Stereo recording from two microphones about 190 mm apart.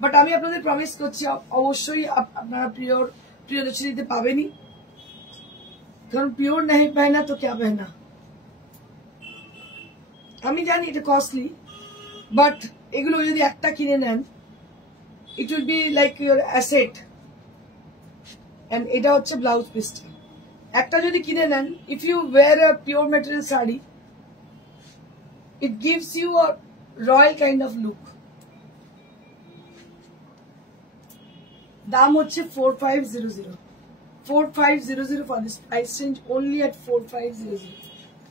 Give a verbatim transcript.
But আমি আপনাদের promise করছি অবশ্যই আপনারা পিওর প্রিয়দর্শিনীতে পাবেনই, কারণ পিওর नहीं पहना तो क्या पहना। আমি জানি এটা কস্টলি, বাট এগুলো যদি একটা কিনে নেন it will be like your asset. And এটা হচ্ছে ব্লাউজ পিসটা, একটা যদি কিনে নেন, if you wire a pure material sari it gives you a royal kind of look। দাম হচ্ছে four five zero zero, four five zero zero for this price range, only at four five zero zero।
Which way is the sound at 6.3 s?
15° left (ahead or behind).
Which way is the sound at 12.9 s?
15° left (ahead or behind).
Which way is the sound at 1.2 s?
20° left (ahead or behind).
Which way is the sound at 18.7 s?
15° left (ahead or behind).